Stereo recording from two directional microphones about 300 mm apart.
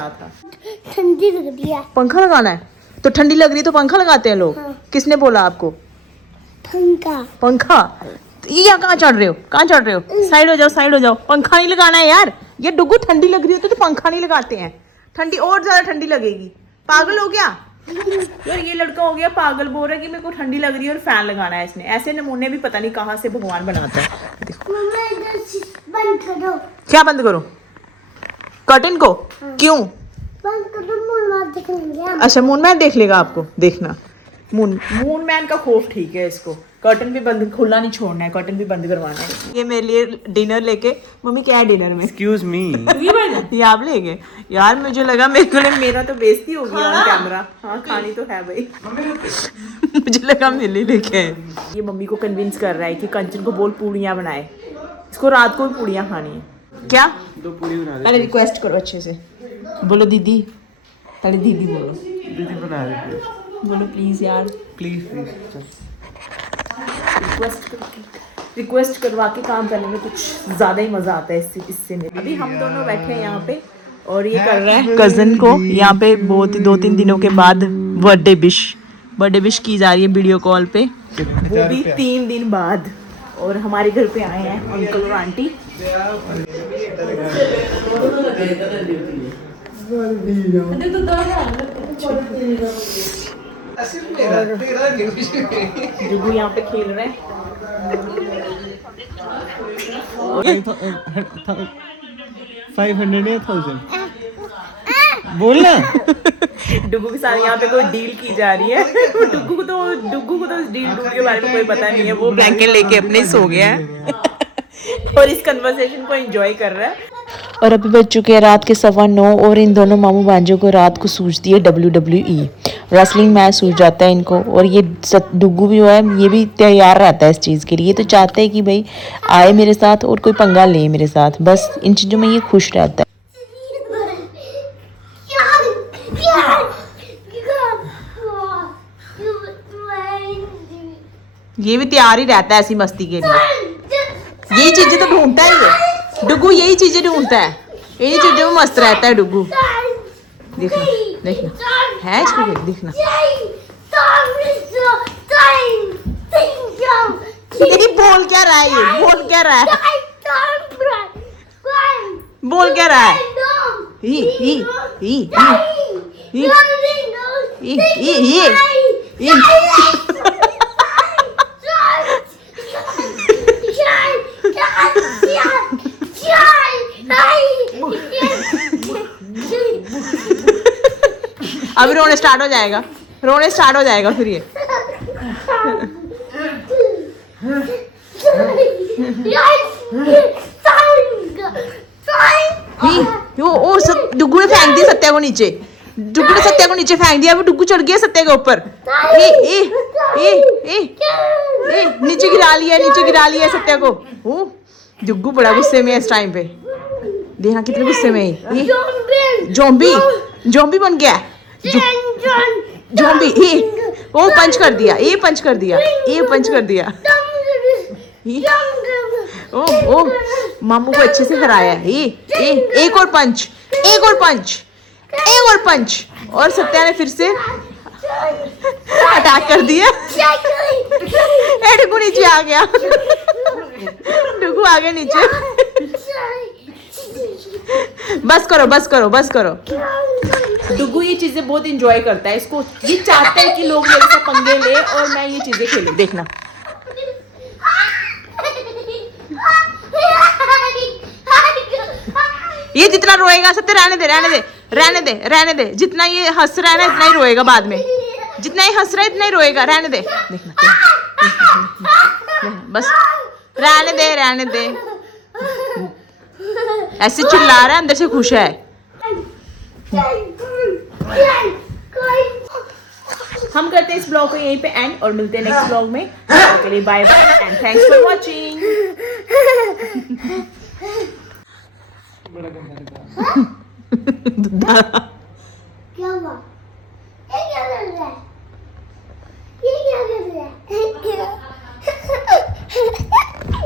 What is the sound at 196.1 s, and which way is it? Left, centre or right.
A woman's voice, centre.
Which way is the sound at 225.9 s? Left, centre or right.
Centre.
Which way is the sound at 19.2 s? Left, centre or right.
Centre.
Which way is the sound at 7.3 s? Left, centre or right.
Centre.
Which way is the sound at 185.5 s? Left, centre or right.
Centre.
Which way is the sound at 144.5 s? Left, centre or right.
Centre.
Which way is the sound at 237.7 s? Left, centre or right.
Centre.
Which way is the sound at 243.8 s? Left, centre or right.
Centre.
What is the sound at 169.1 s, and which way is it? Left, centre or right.
Giggle, centre.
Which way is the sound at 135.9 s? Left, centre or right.
Centre.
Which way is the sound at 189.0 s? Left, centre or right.
Centre.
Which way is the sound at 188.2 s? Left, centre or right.
Centre.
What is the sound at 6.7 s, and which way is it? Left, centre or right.
A child's voice, left.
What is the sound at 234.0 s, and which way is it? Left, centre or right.
Chuckle, centre.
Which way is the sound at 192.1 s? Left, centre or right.
Centre.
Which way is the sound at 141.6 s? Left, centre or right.
Centre.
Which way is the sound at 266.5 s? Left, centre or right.
Centre.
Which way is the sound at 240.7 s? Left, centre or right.
Centre.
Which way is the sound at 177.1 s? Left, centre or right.
Centre.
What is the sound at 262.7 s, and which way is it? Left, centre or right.
A woman's voice, centre.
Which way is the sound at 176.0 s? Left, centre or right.
Centre.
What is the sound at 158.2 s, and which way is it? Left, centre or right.
A child's voice, centre.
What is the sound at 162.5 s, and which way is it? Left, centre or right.
A child's voice, centre.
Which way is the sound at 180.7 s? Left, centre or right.
Centre.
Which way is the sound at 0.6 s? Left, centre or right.
Centre.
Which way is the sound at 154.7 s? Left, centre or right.
Centre.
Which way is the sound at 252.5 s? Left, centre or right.
Centre.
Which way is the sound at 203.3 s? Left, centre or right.
Centre.